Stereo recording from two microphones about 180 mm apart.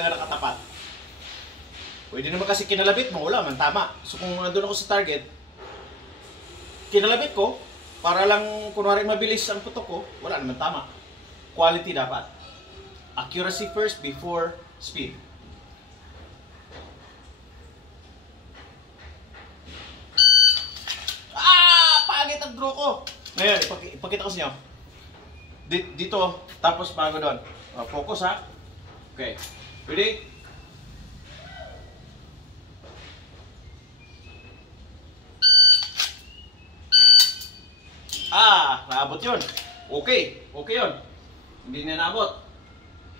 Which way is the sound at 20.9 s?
25° right (ahead or behind).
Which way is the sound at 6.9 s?
30° right (ahead or behind).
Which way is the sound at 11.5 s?
25° right (ahead or behind).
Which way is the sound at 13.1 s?
25° right (ahead or behind).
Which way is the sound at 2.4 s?
30° right (ahead or behind).